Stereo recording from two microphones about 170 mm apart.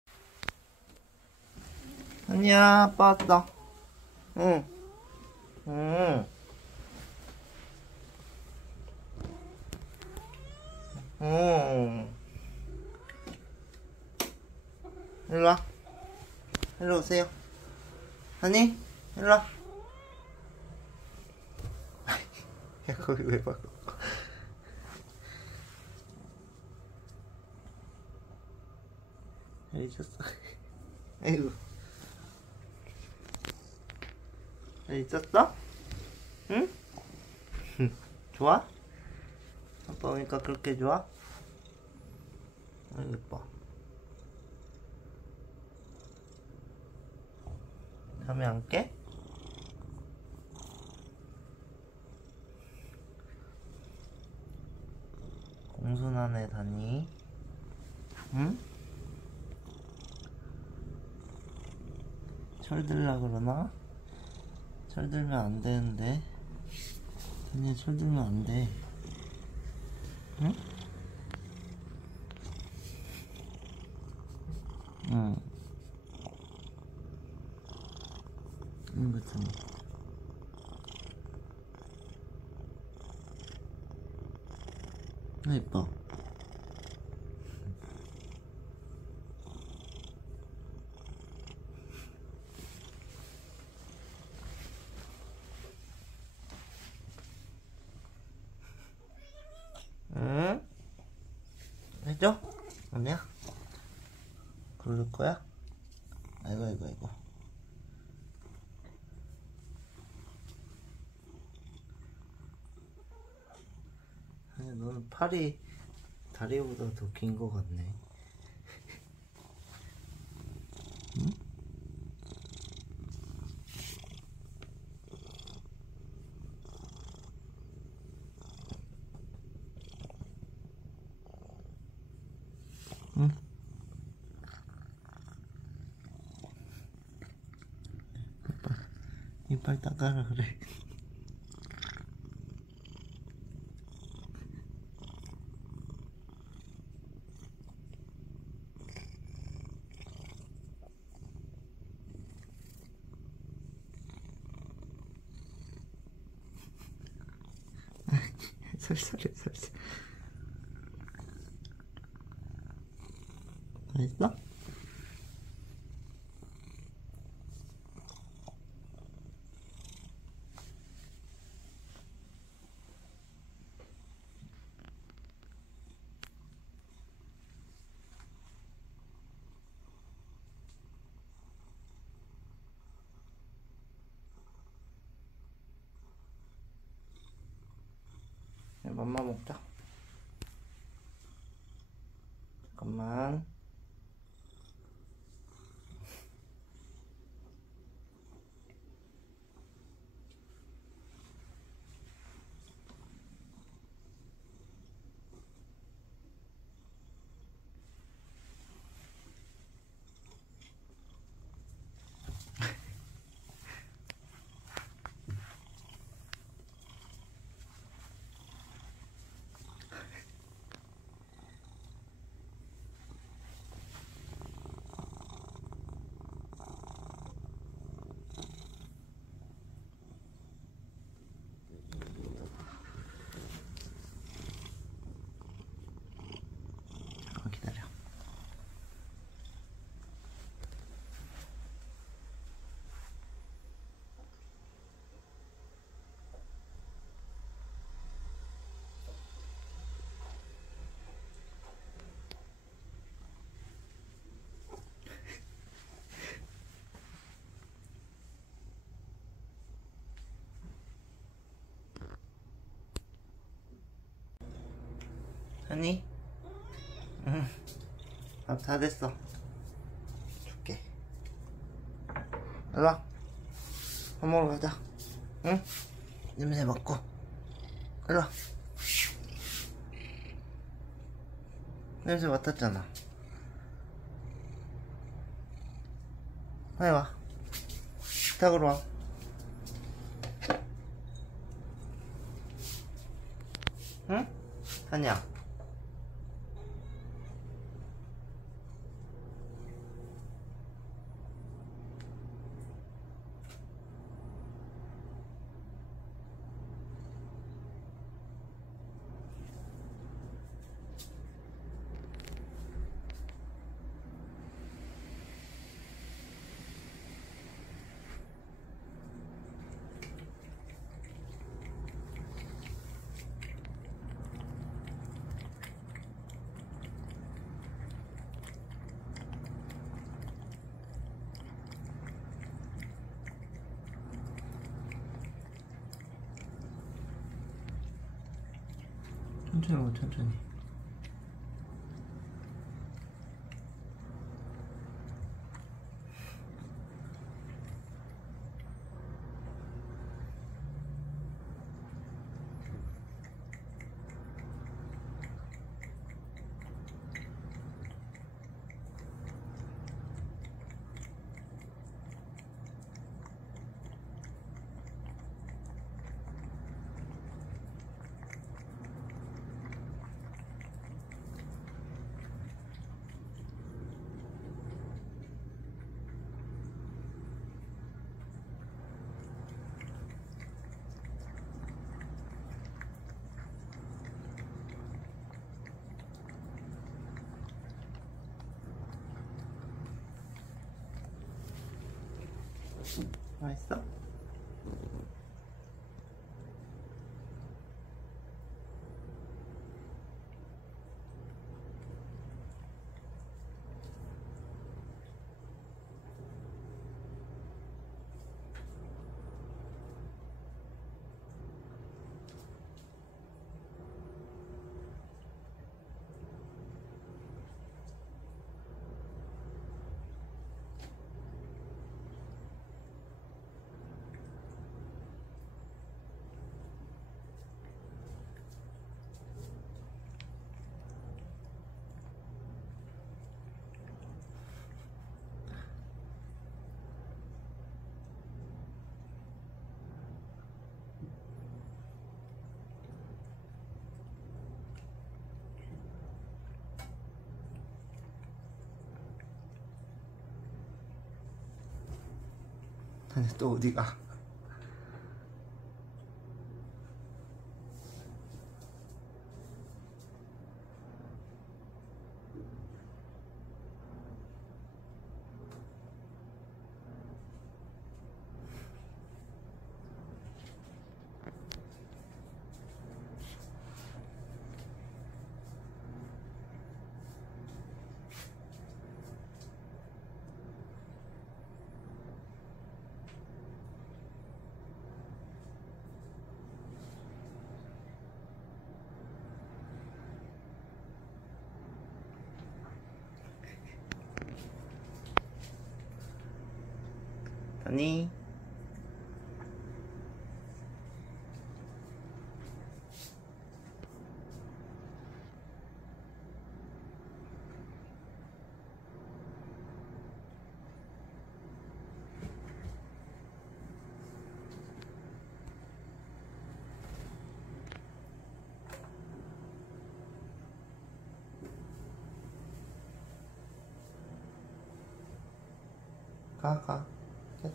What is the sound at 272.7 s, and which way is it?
Speech, centre (ahead or behind).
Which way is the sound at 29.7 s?
30° right (ahead or behind).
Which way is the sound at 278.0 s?
Centre (ahead or behind).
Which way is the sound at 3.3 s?
10° right (ahead or behind).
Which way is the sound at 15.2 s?
5° right (ahead or behind).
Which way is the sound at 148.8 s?
15° right (ahead or behind).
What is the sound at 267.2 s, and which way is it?
Speech, 10° right (ahead or behind).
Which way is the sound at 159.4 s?
30° right (ahead or behind).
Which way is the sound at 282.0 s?
5° right (ahead or behind).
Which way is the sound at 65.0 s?
25° right (ahead or behind).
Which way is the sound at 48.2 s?
5° right (ahead or behind).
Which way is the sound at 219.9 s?
5° right (ahead or behind).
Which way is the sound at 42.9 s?
15° right (ahead or behind).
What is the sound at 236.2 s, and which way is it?
Cat, 20° right (ahead or behind).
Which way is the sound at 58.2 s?
15° right (ahead or behind).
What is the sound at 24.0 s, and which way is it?
Gasp, 25° right (ahead or behind).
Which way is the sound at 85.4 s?
15° right (ahead or behind).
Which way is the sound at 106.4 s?
25° right (ahead or behind).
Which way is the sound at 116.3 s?
5° right (ahead or behind).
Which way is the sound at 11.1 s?
10° right (ahead or behind).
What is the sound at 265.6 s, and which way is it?
Speech, 15° right (ahead or behind).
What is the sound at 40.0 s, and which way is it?
Speech, 15° right (ahead or behind).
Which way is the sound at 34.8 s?
Centre (ahead or behind).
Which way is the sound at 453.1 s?
25° right (ahead or behind).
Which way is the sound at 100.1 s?
15° right (ahead or behind).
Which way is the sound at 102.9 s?
20° right (ahead or behind).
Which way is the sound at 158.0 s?
30° right (ahead or behind).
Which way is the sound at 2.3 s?
10° right (ahead or behind).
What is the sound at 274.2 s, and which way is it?
Speech, 5° right (ahead or behind).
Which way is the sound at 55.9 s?
10° right (ahead or behind).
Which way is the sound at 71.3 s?
55° right (ahead or behind).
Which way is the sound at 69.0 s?
10° right (ahead or behind).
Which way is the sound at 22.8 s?
25° right (ahead or behind).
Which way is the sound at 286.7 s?
5° right (ahead or behind).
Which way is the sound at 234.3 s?
5° right (ahead or behind).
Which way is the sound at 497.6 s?
Centre (ahead or behind).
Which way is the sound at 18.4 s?
15° right (ahead or behind).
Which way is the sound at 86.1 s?
25° right (ahead or behind).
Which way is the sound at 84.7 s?
25° right (ahead or behind).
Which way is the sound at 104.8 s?
20° right (ahead or behind).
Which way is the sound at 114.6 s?
20° right (ahead or behind).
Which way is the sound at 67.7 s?
30° right (ahead or behind).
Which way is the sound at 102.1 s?
15° right (ahead or behind).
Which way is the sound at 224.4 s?
15° right (ahead or behind).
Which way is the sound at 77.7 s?
10° right (ahead or behind).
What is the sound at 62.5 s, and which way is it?
Speech, 20° right (ahead or behind).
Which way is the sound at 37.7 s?
5° right (ahead or behind).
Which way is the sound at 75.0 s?
15° right (ahead or behind).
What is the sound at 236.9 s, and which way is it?
Purr, 5° left (ahead or behind).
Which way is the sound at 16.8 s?
15° right (ahead or behind).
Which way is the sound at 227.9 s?
15° right (ahead or behind).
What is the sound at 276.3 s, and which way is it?
Speech, centre (ahead or behind).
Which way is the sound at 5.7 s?
10° right (ahead or behind).